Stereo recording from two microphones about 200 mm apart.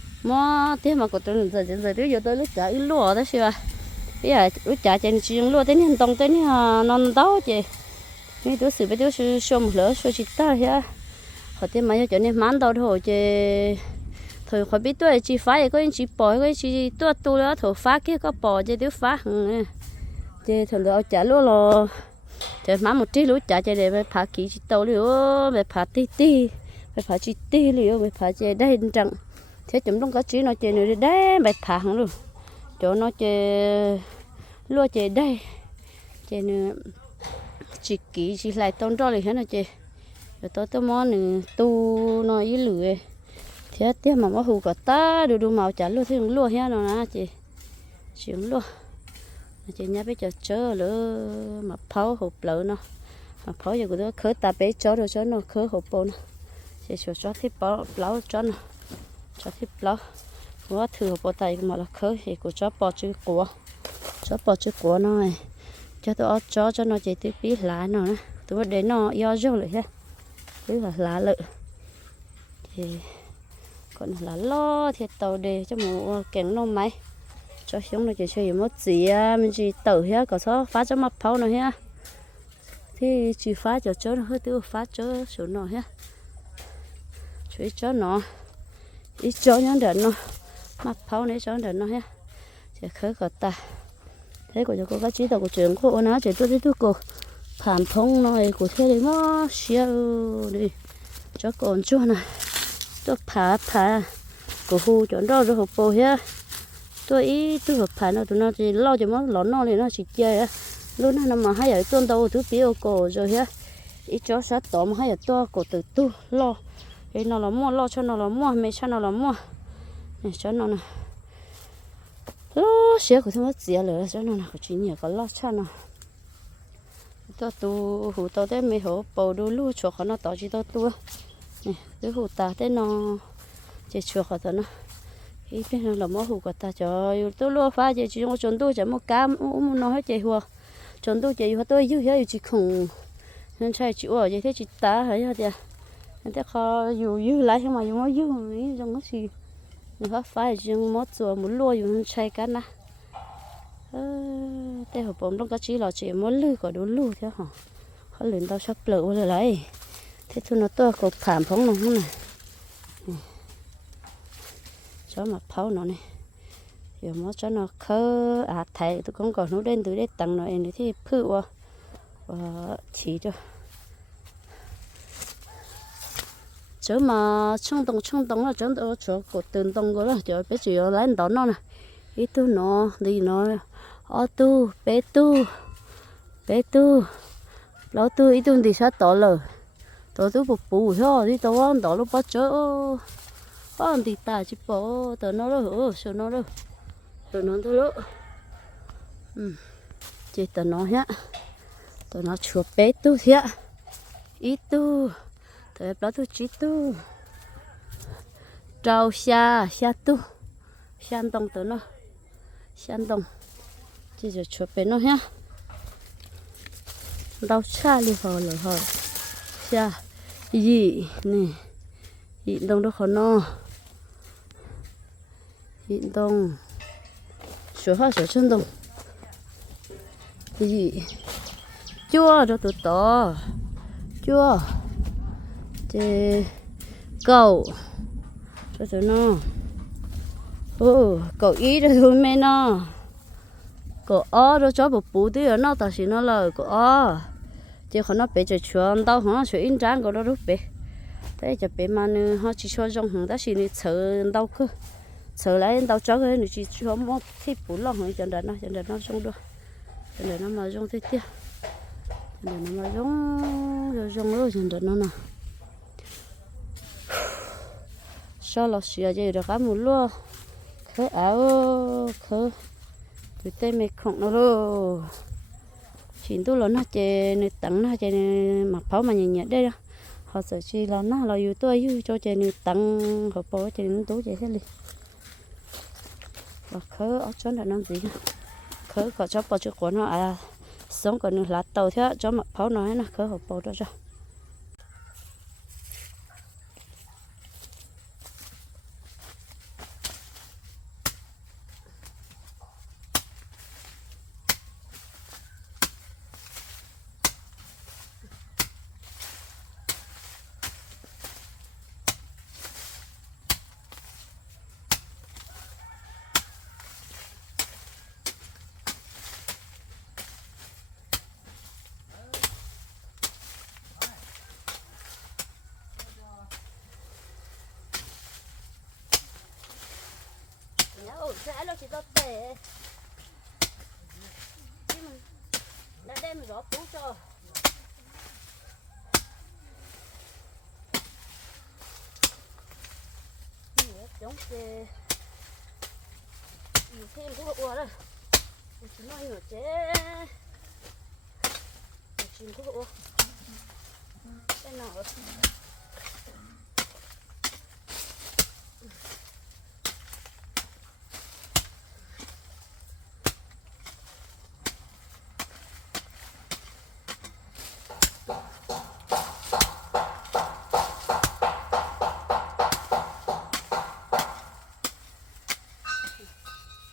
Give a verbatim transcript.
mò thế mà có tôi giờ giờ tôi giờ tôi lúc chả ít lúa đó xưa bây giờ lúc chả trên trường lúa tới nên tông tới nên non đó chị nên tôi xử với tôi sử dụng một lửa sử dụng ta thế họ thế mà cho nên mán đâu thôi chị thôi khỏi biết tôi chỉ phá có chỉ bỏ cái chỉ tôi tôi đó thôi phá kia có bỏ chị tôi phá chị thôi lúa chả lúa lo chị mán một tí lúa chả chị để phá kỹ chỉ tàu lúa để phá tí tí để phá chỉ tí lúa để phá chị đây chẳng thế chúng đông có chỉ nó chơi nữa đấy bạch phẳng luôn chỗ nó chơi lúa chơi đây chơi nữa chỉ kỹ chỉ lại tôn cho lại hết nó chơi rồi tôi tôi món nữa tu nó ý lưỡi thế tiếc mà nó hù cả ta đủ đủ màu chả lúa thêm lúa hết nó nè chị chuyện lúa chị nhớ bây giờ chớ lỡ mà pháo hộp lỡ nó mà pháo giờ của tôi khơi ta bé chó rồi chó nó khơi hộp bồn chị cho chó thích bao láo chó nó cho thịt lắm, quá thử bỏ tay mà là khơi thì của chó bỏ chữ của, chó bỏ chữ của nó này, cho tôi chó cho nó chỉ tiếp bí lá nó nè, tôi để nó do dâu lại ha, cứ là lá lợ, thì còn là lo thì tàu đề cho một kén nó máy, cho xuống nó chỉ chơi một gì mình chỉ tẩu ha, có số phá cho mặt phao nó ha, thì chỉ phá cho chó nó hơi tiêu phá chó số nó ha, chơi chó nó ít chó nhón đợt nó mặt pháo này chó đợt nó ha chỉ khơi cọt ta thế của cô các chị tàu của trường cô nó chỉ tôi thấy tôi cô phản thông này của thế đấy nó xíu đi cho còn chua này tôi phá phá của hu chọn đó rồi hộp bò ha tôi ý tôi hộp phá nó tụi nó chỉ lo cho món lón nó thì nó chỉ chơi á luôn nó nằm mà hai giờ tuần đầu thứ biểu cổ rồi ha ít chó sát tóm hai giờ to cổ từ tu lo cái nó là mua lo cho nó là mua mẹ cho nó là mua này cho nó nè lo xíu của thằng gì rồi cho nó là của chị nhiều có lo cho nó tôi tu hủ tao thế mày hổ bầu đu lúa chuột nó tao chỉ tao tu này cái hủ ta thế nó chỉ chuột họ tao nó cái bên nó là mua hủ của ta cho tôi lúa phá chỉ chỉ có chọn tôi chỉ một cá muốn nó hết chạy hùa chọn tôi chạy hùa tôi yêu hiếu chỉ khùng nên chạy chịu ở vậy thế chị ta thấy chưa chị anh ta khó dù dư lại nhưng mà dù nó dư ấy trong cái gì nó phải dùng mót rồi muốn lua dùng chay cá na thế hộp bông trong cái chỉ là chỉ muốn lư của đồ lư thế hả họ lên tao sắp lỡ rồi lại thế thôi nó to cột thảm phóng nó này cho mà pháo nó này giờ mót cho nó khơ à thầy tôi cũng còn nó lên từ đây tặng nó em thì phư và chỉ cho chỗ mà冲动冲动了，真的chỗ cổ tự động cái là chỗ bây giờ lấy đó nó nè, ít tu nó đi nó, ô tu, bé tu, bé tu, lão tu ít tu thì sao tỏ lời, tỏ tu bù bù thôi, đi tao ăn đó lúc bắt chỗ, ăn thì ta chỉ bỏ, tao nó đâu, sao nó đâu, tao nó đâu, ừ, chỉ tao nó nhá. tụi nó chuột bé tu thế ít tu tụi nó tu chỉ tu trâu xa xa tu san đông tụi nó san đông chỉ giờ chuột bé nó ha đau xa đi hồ rồi hồ xa gì nè hiện đông đó khó no hiện đông số hai số chân đông gì chua cho tụi to chua chê cầu cho tụi nó ô cầu ý cho tụi mẹ nó cầu ó cho chó bột bù tí ở nó ta xí nó là cầu ó chứ không nó bé cho chuồn đau không nó chuồn in trắng của nó lúc bé thế cho bé mà nó họ chỉ cho trong hàng ta xí nó sợ đau cơ sợ lại đau chó cái nó chỉ cho một thịt bún lỏng hơn cho nên nó cho nên nó xong được cho nên nó mà trong thế kia cho nên nó mà trong trong rồi cho nên nó nè sau là sửa chơi được cả một luôn khơi áo khơi tụi tây mày không nó luôn chuyện tôi là nó chơi nó tặng nó chơi mặc pháo mà nhẹ nhẹ đây đó họ sợ chi là nó là yêu tôi yêu cho chơi nó tặng họ bỏ chơi nó tối chơi thế đi và khơi ở chỗ này nó gì khơi có cho bỏ chỗ của nó à sống còn nó lá tàu thế cho mặc pháo nói nó khơi họ bỏ đó cho sẽ nó chỉ có tệ đã đem rõ tú cho giống cái nhiều thêm cũng được rồi chỉ nói nhiều chế chỉ cũng được cái nào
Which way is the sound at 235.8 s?
10° left (ahead or behind).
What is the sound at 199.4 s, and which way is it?
Speech, 5° left (ahead or behind).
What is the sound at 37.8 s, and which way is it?
Speech, centre (ahead or behind).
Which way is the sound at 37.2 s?
60° left (ahead or behind).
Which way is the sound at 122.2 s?
10° right (ahead or behind).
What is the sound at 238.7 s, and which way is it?
Speech, 30° right (ahead or behind).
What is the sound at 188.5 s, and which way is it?
Speech, 10° right (ahead or behind).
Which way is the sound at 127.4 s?
Centre (ahead or behind).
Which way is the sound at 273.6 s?
10° right (ahead or behind).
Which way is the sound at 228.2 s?
25° left (ahead or behind).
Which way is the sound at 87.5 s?
5° right (ahead or behind).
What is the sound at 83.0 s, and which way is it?
Speech, 10° left (ahead or behind).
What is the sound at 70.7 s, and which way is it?
Speech, 10° right (ahead or behind).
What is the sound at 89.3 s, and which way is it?
Speech, 15° left (ahead or behind).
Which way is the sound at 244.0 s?
5° right (ahead or behind).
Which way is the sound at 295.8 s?
45° right (ahead or behind).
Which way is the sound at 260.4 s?
Centre (ahead or behind).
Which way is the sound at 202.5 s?
25° left (ahead or behind).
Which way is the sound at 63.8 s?
10° right (ahead or behind).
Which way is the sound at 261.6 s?
45° left (ahead or behind).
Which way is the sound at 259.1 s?
5° left (ahead or behind).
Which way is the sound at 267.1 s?
10° right (ahead or behind).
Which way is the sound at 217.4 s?
10° right (ahead or behind).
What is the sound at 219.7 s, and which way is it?
Speech, centre (ahead or behind).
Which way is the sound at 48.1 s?
5° left (ahead or behind).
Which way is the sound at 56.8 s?
5° right (ahead or behind).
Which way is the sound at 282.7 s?
Centre (ahead or behind).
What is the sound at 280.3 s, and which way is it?
Speech, 15° right (ahead or behind).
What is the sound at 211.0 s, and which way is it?
A woman's voice, 5° left (ahead or behind).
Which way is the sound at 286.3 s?
10° right (ahead or behind).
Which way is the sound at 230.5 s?
15° left (ahead or behind).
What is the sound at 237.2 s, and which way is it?
Speech, centre (ahead or behind).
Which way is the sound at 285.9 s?
15° left (ahead or behind).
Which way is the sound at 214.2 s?
25° right (ahead or behind).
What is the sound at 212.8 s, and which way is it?
Speech, 10° right (ahead or behind).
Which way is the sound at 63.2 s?
25° right (ahead or behind).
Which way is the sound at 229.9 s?
40° left (ahead or behind).